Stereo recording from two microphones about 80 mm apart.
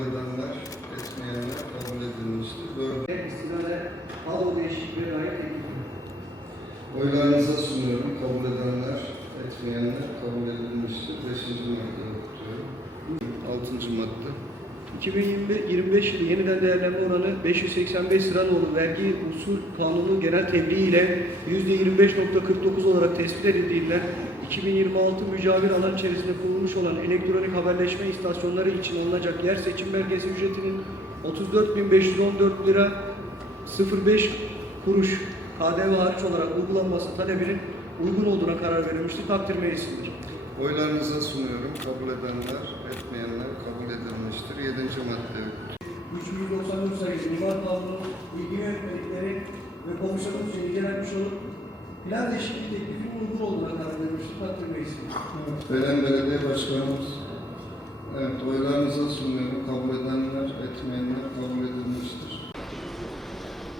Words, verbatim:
Programlar etmeyenler kabul edilmiştir. Böyle istinade kadro değişikliğine dair teklifim. Oylarınıza sunuyorum. Kabul edenler, etmeyenler kabul edilmiştir. Beşinci madde okutuyorum. Altıncı madde. iki bin yirmi beş yılı yeniden değerlenme oranı beş yüz seksen beş Sıranoğlu Vergi Usul Kanunu genel tebliğ ile yüzde yirmi beş nokta kırk dokuz olarak tespit edildiğinden iki bin yirmi altı mücavir alan içerisinde kurulmuş olan elektronik haberleşme istasyonları için alınacak yer seçim merkezi ücretinin otuz dört bin beş yüz on dört lira sıfır beş kuruş K D V hariç olarak uygulanması talebinin uygun olduğuna karar verilmiştir. Takdir meclisidir. Oylarınıza sunuyorum. Kabul edenler, etmeyenler kabul edilmiştir. Yedinci madde. üç yüz doksan dört sayılı İmar Kanunu ilgi yönetmelikleri ve komisyonun incelenmiş olup plan değişikliği teklifinin uygun olduğuna karar verilmiştir. Takdir meclisidir. Veren Belediye Başkanımız. Evet, oylarınıza sunuyorum. Kabul edenler, etmeyenler kabul edilmiştir.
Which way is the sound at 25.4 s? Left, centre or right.
Right.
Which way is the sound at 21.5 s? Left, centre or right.
Right.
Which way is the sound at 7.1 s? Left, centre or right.
Right.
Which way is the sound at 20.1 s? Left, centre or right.
Right.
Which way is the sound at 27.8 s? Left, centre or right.
Right.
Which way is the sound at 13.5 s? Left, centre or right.
Right.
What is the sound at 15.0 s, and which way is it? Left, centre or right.
A man's voice, right.